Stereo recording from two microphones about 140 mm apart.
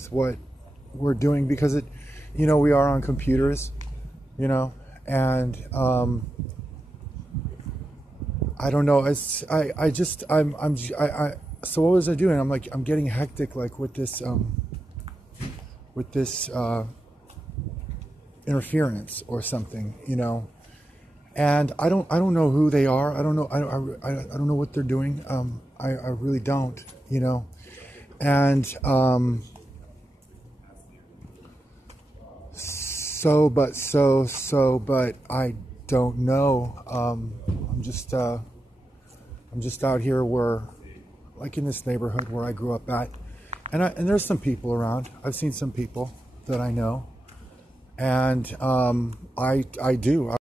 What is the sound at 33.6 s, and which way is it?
Speech, 20° left (ahead or behind).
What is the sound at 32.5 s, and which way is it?
Snake, 20° left (ahead or behind).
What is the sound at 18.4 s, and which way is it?
Speech, 10° left (ahead or behind).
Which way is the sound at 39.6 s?
15° left (ahead or behind).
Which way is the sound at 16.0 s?
5° left (ahead or behind).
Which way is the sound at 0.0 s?
20° left (ahead or behind).